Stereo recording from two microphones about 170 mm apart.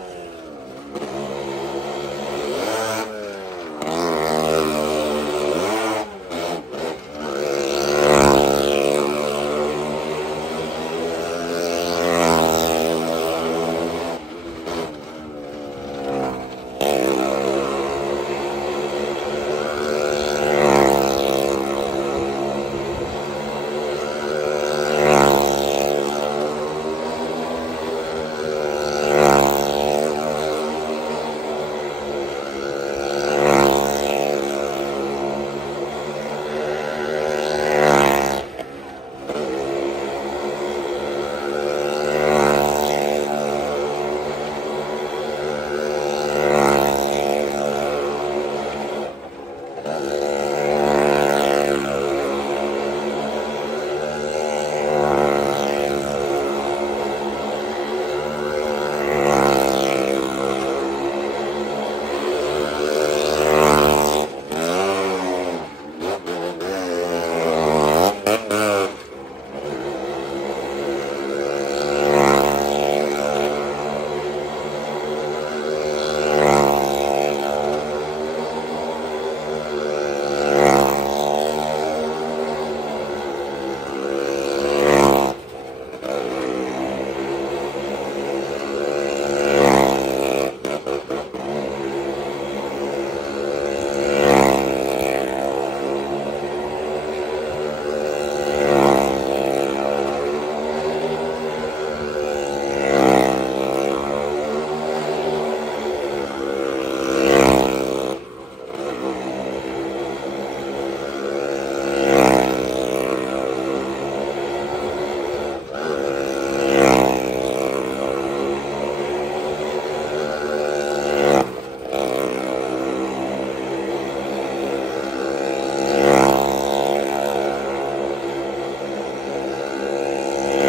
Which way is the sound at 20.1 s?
25° left (ahead or behind).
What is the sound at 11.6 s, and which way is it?
Vehicle, 25° left (ahead or behind).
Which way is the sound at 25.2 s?
30° right (ahead or behind).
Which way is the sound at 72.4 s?
30° right (ahead or behind).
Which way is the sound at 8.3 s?
30° right (ahead or behind).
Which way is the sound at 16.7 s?
30° right (ahead or behind).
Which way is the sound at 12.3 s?
30° right (ahead or behind).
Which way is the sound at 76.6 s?
30° right (ahead or behind).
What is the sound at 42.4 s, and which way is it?
Vehicle, 25° right (ahead or behind).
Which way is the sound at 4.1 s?
20° right (ahead or behind).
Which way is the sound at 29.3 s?
30° right (ahead or behind).